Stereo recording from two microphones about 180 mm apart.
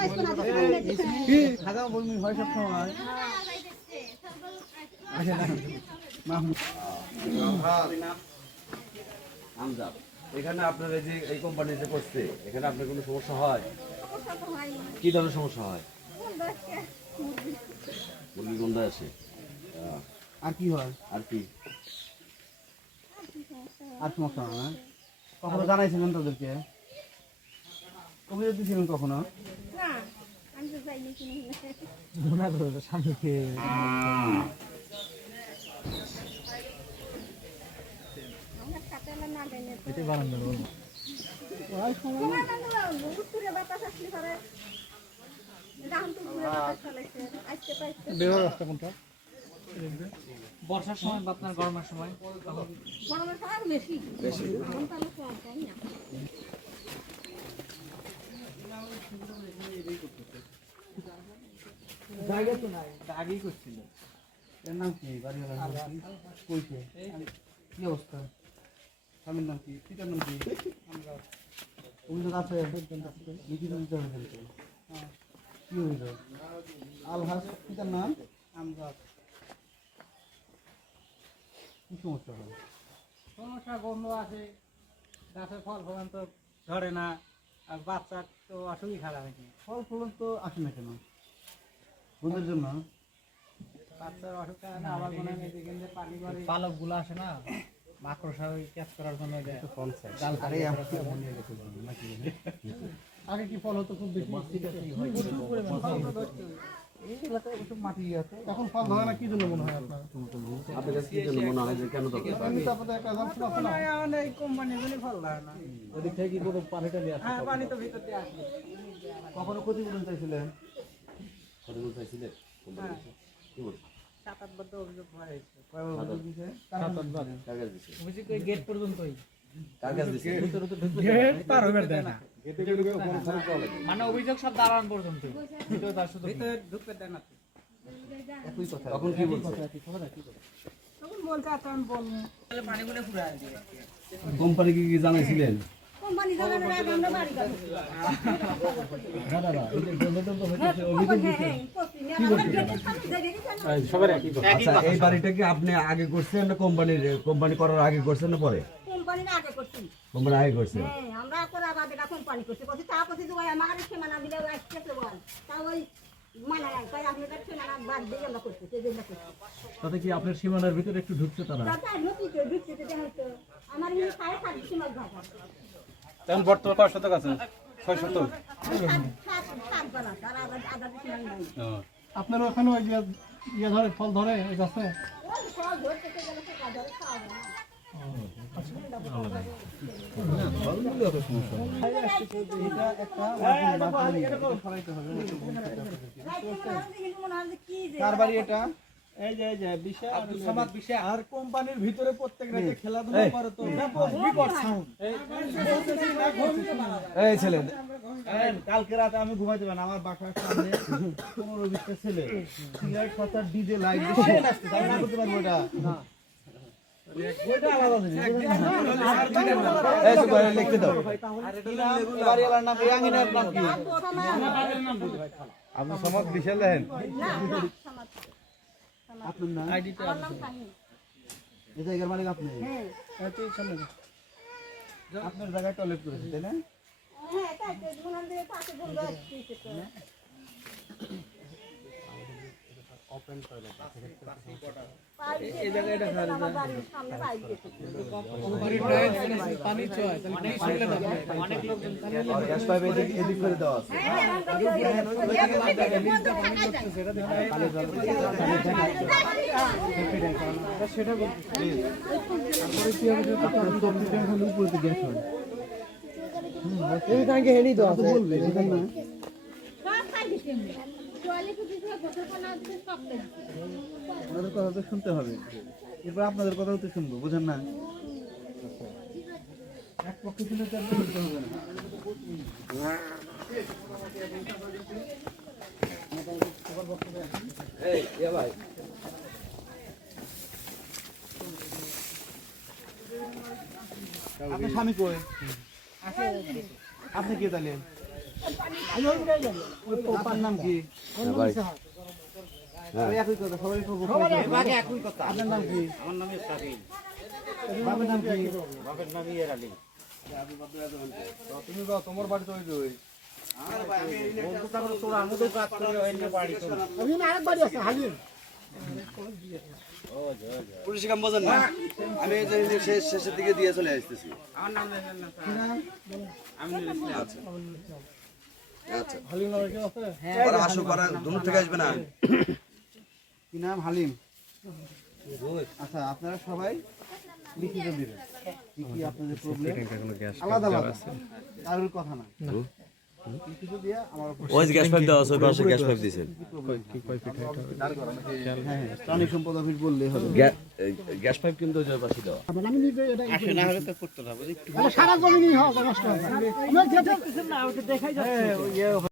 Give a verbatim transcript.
কি খাওয়া বলবি হয় সব সময় আসে না মাহমুদ আমজাদ এখানে আপনার এই যে এই কোম্পানিতে করতে এখানে আপনার কোনো সমস্যা হয়? কি ধরনের সমস্যা হয়? মুরগি গন্ধ আসে। আর কি হয়? আর কি আর সমস্যা হয়? কখনো জানাইছিলেন তাদেরকে? কবিতা দিয়েছিলেন কখনো? সামনে বর্ষার সময় বা আপনার গরমের সময়? গরমের সময় বেশি বেশি জায়গা তো নাই, আগেই করছিল। এর নাম কি? বাড়িওয়ালার নাম কি? কইছে কি অবস্থা? স্বামীর নাম কি? পিতার নাম কি? আমরা অভিযোগ আছে লিখিত দিতে হবে। হ্যাঁ কি অভিযোগ? আলহাজ পিতার নাম আমজাদ। কি সমস্যা হবে? সমস্যা গন্ধ আছে, গাছের ফল ফলন তো ধরে না, আর বাচ্চার তো অসুবিধা খারাপ হয়েছে। ফল ফলন তো আসে না কেন? গন্ধের জন্য বাচ্চার অসুখ থাকে না। আবার মনে হয় যেখান থেকে পানি পড়ে পালক গুলো আসে না, মাকড়সা ক্যাচ করার জন্য আগে কি ফল হতো খুব বেশি, মাটি আছে এখন ফল ধরে না। কি জন্য মনে হয় আপনার? আপনার কাছে কি জন্য মনে হয় যে কেন দরকার? এই কোম্পানির জন্য ফল ধরে না। ওদিক থেকে কি কোনো পানিটা নিয়ে আসে? হ্যাঁ পানি তো ভিতর দিয়ে আসে। কখনো ক্ষতিপূরণ চাইছিলেন? ক্ষতিপূরণ চাইছিলেন? কি বলছেন? সাত আট বার তো অভিযোগ হয়েছে। কয়বার অভিযোগ দিয়েছে? সাত আট বার কাগজ দিয়েছে। অভিযোগ এই গেট পর্যন্তই কাগজ দিয়েছে। ভিতরে তো গেট পার হইবার দেয় না। গেটে গেলে কোন খরচ করা লাগে? মানে অভিযোগ সব দাঁড়ান পর্যন্ত ভিতরে তার শুধু ভিতরে ঢুকতে দেয় না। একই কথা। তখন কি বলছে? তখন বলতে আচ্ছা আমি বলবো তাহলে পানিগুলো ফুরায় দিয়ে। কোম্পানি কি কি জানাইছিলেন? কোম্পানি জানানোর আগে আমরা বাড়ি যাব। দাদা দাদা এই যে বন্ধ তো হচ্ছে অভিযোগ দিতে কি বলছেন? সবার একই কথা। আচ্ছা এই বাড়িটা কি আপনি আগে করছেন না কোম্পানির কোম্পানি করার আগে করছেন না পরে? কোম্পানির আগে করছি। কোম্পানি আগে করছেন? হ্যাঁ আমরা করে আবার এটা কোম্পানি করতে করতে তা করতে দুই আমার সীমানা দিলে আসতে বল তাও ওই মানা নাই তাই আপনি তার সীমানা বাদ দিয়ে আমরা করতে এই জন্য করতে। তাতে কি আপনার সীমানার ভিতরে একটু ঢুকছে তারা? দাদা ঢুকছে ঢুকছে তো হয়তো আমার এই সাড়ে সাত সীমা ঘাটা তখন বর্তমান কয় শতক আছে? ছয় শতক। আপনার ওখানে ওই ইয়ে ধরে ফল ধরে এই গাছে? আর কোম্পানির ভিতরে প্রত্যেক রাতে খেলাধুলা করে তো এই ছেলে কালকে রাতে আমি ঘুমাইতে পারি না, আমার বাসার সামনে পনেরো বিশটা ছেলে সিগারেট খাতা ডিজে লাইট দিয়ে নাচতে তাই না করতে পারবো এটা না ওইটা আলাদা জিনিস এই তো করে লিখতে দাও। আর এটা বাড়িওয়ালার নাম ইয়াঙ্গিনের নাম কি? আপনি সমাজ বিশাল দেখেন আপনার নাম আইডিটা এই জায়গার মালিক আপনি? হ্যাঁ এই সামনে আপনার জায়গায় টয়লেট করেছেন তাই না? হ্যাঁ তাই তো মন দিয়ে পাশে বন্ধ আছে তো ওপেন টয়লেট আছে এই জায়গাটা খালি সামনে পাইপ দিয়েছে কোম্পানি টাইলস পানি চয় তাহলে প্লিজ শুনলে না অনেক লোকজন আর গ্যাস পাইপ এদিক এদিক করে দাও আছে সেটা দেখো পানি জল সেটা বলছি তারপরে কি হবে যদি আপনার উপরে তো গ্যাস হয় হুম এই টাঙ্গে হেনি দাও আছে বললে এটা না সব খাই দিছেন টয়লেট দিতে বছর কোন আছে সব আপনাদের কথা তো শুনতে হবে, এরপর আপনাদের কথাও তো শুনবো, বুঝেন না? এক পক্ষে শুনে চার শুনতে হবে না। এই ইয়া ভাই আপনি স্বামী কই? আপনি কে তাহলে? ওই পোপার নাম কি? একই কথা সবাই একই কথা। আপনার নাম কি? আমার নাম সাকিব। বাবার নাম কি? বাবার নাম ইয়ার আলী। তুমি যাও তোমার বাড়ি তো ওই আমার ভাই আমি বন্ধু তারপরে তোর আমাদের কাজ করে অন্য বাড়ি তো আমি না আরেক বাড়ি আছে হালিম। ও জয় জয় পুলিশ কাম বোঝেন না, আমি এই যে শেষ শেষের দিকে দিয়ে চলে আসতেছি। আমার নাম জানেন না আমি ইসলাম। আচ্ছা আচ্ছা হালিম নামে কি আছে? হ্যাঁ আর আসো করা দূর থেকে আসবে না। কি নাম? হালিম। আচ্ছা আপনারা সবাই লিখিত দিবেন কি কি আপনাদের প্রবলেম আলাদা আলাদা আছে, কারোর কথা না। লিখিত দিয়া আমার ওই গ্যাস পাইপ দাও আছে, পাশে গ্যাস পাইপ দিবেন। কি কয় ফিট এটা হ্যাঁ স্থানীয় সম্পদ অফিস বললেই হবে। গ্যাস পাইপ কিন্তু ওই পাশে দাও। আমি নিজে এটা আসে না হলে তো করতে হবে একটু সারা জমিনই হয় নষ্ট হবে। আমি যেটা কিছু না ওটা দেখাই যাচ্ছে।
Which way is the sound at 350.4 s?
55° left (ahead or behind).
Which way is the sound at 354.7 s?
80° left.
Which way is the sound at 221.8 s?
35° left (ahead or behind).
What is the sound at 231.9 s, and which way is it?
A man's voice, 30° left (ahead or behind).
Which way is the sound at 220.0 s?
Centre (ahead or behind).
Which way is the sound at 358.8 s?
15° right (ahead or behind).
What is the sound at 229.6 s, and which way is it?
Speech, 70° left (ahead or behind).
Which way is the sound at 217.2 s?
70° left (ahead or behind).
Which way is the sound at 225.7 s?
60° left (ahead or behind).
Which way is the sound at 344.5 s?
35° left (ahead or behind).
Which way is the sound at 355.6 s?
90° left.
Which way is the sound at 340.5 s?
45° left (ahead or behind).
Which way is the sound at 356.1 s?
65° left (ahead or behind).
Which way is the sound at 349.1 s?
35° left (ahead or behind).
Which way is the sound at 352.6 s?
60° left (ahead or behind).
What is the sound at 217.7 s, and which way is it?
Speech, 55° left (ahead or behind).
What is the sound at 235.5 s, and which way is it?
A man's voice, 30° left (ahead or behind).